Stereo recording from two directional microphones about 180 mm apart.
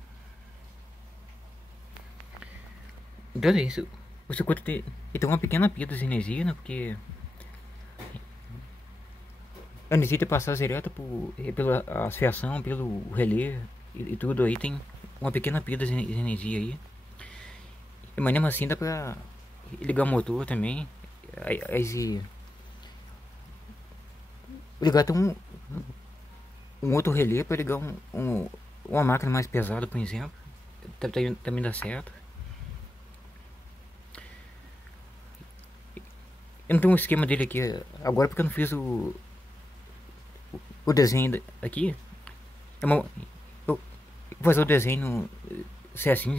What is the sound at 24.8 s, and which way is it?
Speech, 20° left (ahead or behind).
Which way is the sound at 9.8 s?
15° left (ahead or behind).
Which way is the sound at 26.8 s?
15° left (ahead or behind).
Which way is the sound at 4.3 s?
10° left (ahead or behind).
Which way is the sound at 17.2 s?
5° left (ahead or behind).